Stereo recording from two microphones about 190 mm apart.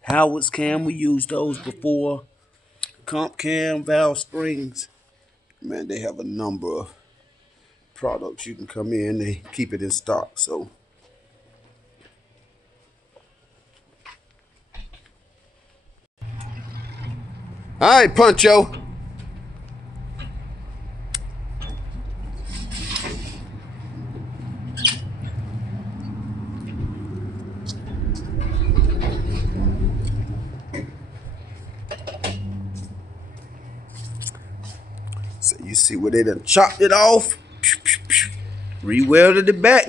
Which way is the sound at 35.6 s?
Centre (ahead or behind).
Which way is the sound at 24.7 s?
65° right (ahead or behind).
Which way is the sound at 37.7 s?
Centre (ahead or behind).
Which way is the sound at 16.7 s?
60° right (ahead or behind).